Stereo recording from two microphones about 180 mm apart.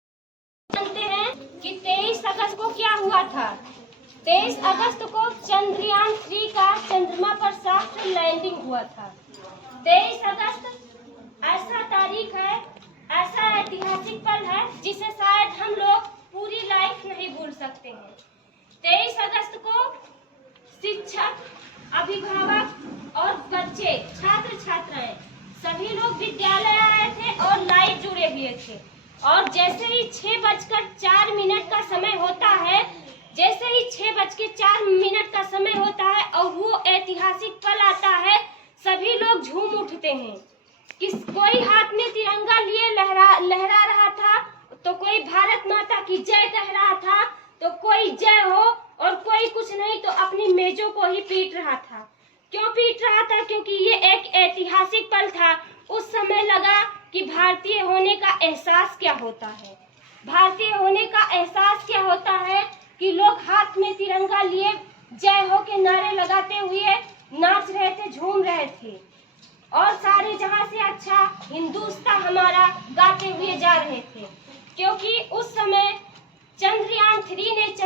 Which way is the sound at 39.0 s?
70° left (ahead or behind).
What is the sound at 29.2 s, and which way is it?
A woman's voice, 70° left (ahead or behind).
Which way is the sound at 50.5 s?
70° left (ahead or behind).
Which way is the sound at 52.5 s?
70° left (ahead or behind).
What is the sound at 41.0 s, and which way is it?
A child's voice, 65° left (ahead or behind).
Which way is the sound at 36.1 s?
65° left (ahead or behind).